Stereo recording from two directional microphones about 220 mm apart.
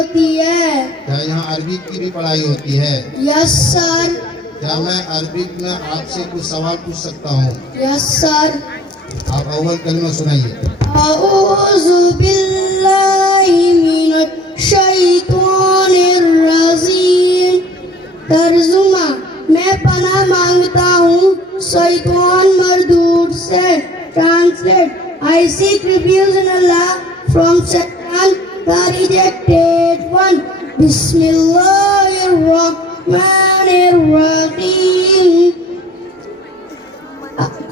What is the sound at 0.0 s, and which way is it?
A child's voice, 20° left (ahead or behind).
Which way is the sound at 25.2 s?
20° left (ahead or behind).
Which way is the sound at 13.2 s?
20° left (ahead or behind).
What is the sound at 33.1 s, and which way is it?
Child singing, 20° left (ahead or behind).